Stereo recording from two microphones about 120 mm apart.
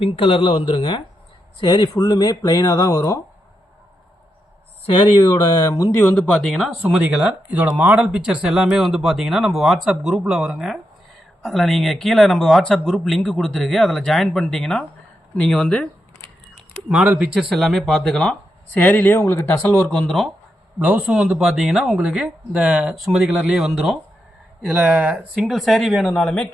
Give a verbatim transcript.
Pink கலரில் வந்துருங்க. சேரீ ஃபுல்லுமே பிளைனாக தான் வரும். சேரீயோட முந்தி வந்து பார்த்தீங்கன்னா சுமதி கலர். இதோட மாடல் பிக்சர்ஸ் எல்லாமே வந்து பார்த்தீங்கன்னா நம்ம வாட்ஸ்அப் குரூப்பில் வருங்க. அதில் நீங்கள் கீழே நம்ம வாட்ஸ்அப் குரூப் லிங்க் கொடுத்துருக்கு, அதில் ஜாயின் பண்ணிட்டீங்கன்னா நீங்கள் வந்து மாடல் பிக்சர்ஸ் எல்லாமே பார்த்துக்கலாம். சேரீலேயே உங்களுக்கு டசல் ஒர்க் வந்துடும். ப்ளவுஸும் வந்து பார்த்தீங்கன்னா உங்களுக்கு இந்த சுமதி கலர்லேயே வந்துடும். இதில் சிங்கிள் சேரீ வேணும்னாலுமே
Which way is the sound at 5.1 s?
40° left (ahead or behind).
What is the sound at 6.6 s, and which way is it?
Speech, 10° right (ahead or behind).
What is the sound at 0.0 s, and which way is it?
Speech, 45° left (ahead or behind).